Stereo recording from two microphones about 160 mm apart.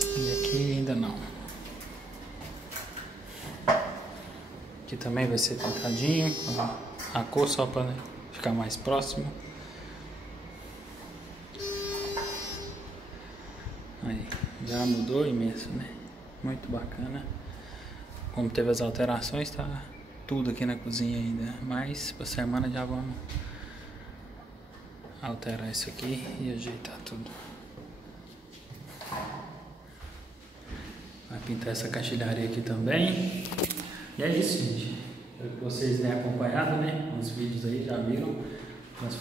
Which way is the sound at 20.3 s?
5° left (ahead or behind).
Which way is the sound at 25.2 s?
Centre (ahead or behind).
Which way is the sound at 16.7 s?
15° left (ahead or behind).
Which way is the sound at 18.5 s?
Centre (ahead or behind).